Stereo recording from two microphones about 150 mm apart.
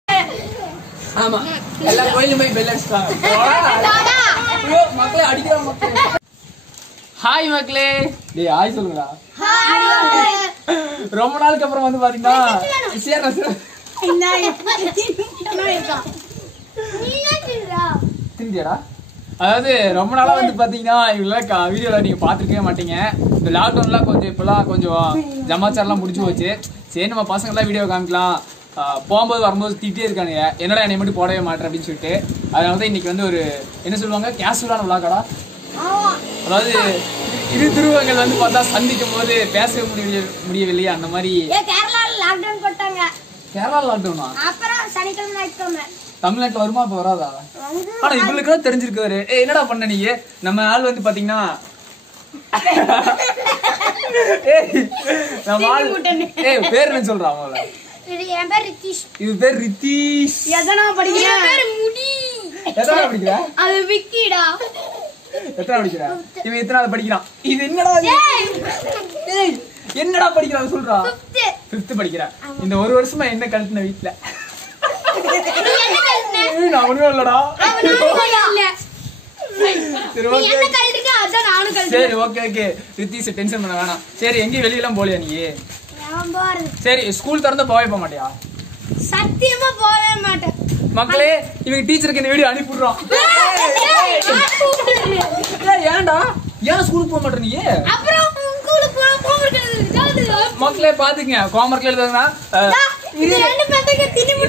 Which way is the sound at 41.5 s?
10° right (ahead or behind).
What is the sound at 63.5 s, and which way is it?
A woman's voice, 35° right (ahead or behind).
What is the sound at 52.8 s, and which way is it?
Speech, 10° right (ahead or behind).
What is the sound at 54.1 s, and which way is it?
A woman's voice, 10° right (ahead or behind).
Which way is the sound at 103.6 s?
15° left (ahead or behind).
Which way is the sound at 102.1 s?
15° right (ahead or behind).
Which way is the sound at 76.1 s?
5° left (ahead or behind).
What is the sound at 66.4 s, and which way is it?
Speech, 20° right (ahead or behind).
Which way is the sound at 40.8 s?
5° left (ahead or behind).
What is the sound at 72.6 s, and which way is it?
Speech, 5° right (ahead or behind).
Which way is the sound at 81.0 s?
20° left (ahead or behind).